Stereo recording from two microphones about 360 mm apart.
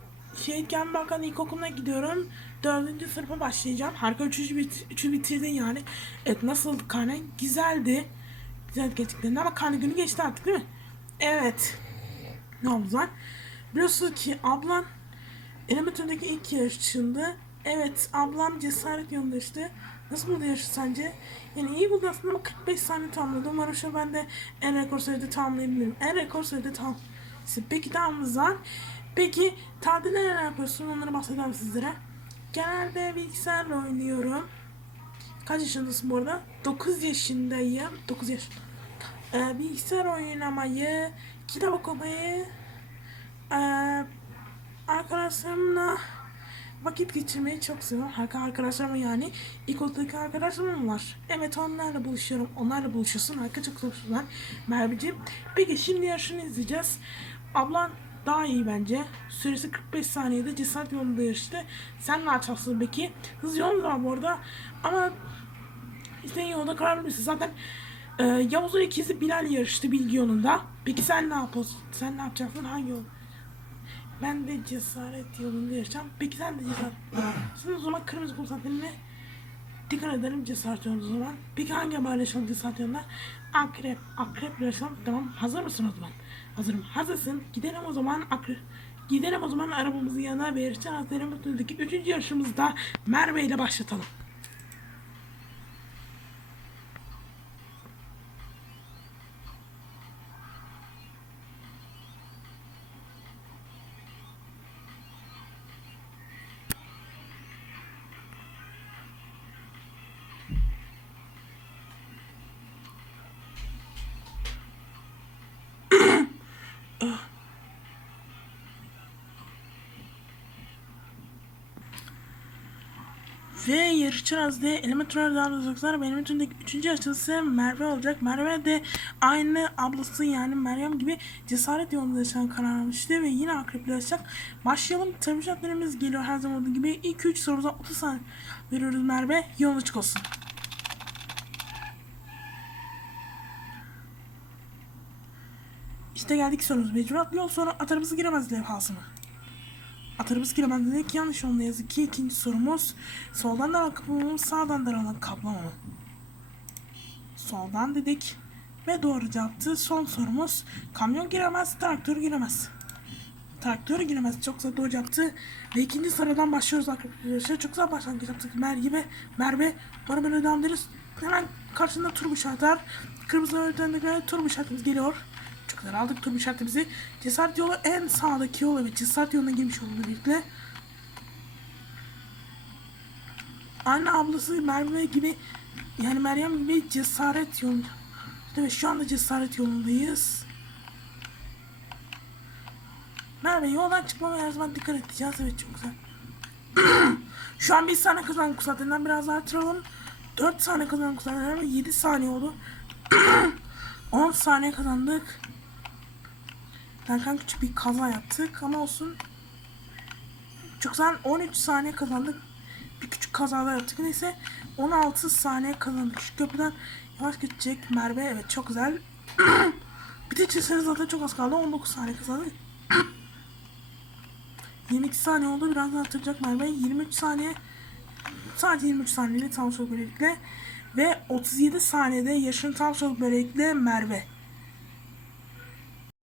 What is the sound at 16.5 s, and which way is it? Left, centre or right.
A woman's voice, centre.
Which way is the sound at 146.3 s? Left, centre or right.
Centre.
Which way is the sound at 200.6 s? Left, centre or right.
Centre.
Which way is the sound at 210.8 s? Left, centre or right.
Centre.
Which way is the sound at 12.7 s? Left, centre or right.
Centre.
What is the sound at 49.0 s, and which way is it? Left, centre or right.
Speech, centre.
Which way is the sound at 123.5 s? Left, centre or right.
Centre.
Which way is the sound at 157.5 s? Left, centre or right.
Centre.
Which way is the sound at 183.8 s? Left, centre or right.
Centre.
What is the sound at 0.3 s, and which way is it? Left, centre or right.
A woman's voice, centre.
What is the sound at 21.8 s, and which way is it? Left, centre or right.
A woman's voice, centre.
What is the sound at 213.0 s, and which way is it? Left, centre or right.
Speech, centre.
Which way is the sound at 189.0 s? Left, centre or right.
Centre.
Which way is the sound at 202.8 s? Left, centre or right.
Centre.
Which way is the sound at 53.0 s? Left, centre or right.
Right.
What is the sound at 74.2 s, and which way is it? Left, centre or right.
Speech, centre.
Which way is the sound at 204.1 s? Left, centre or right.
Centre.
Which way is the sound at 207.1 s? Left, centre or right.
Centre.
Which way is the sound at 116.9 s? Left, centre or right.
Centre.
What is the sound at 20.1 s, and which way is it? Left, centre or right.
A woman's voice, right.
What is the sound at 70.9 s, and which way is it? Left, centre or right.
Speech, centre.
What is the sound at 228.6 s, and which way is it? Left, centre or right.
Speech, centre.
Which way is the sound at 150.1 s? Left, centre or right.
Centre.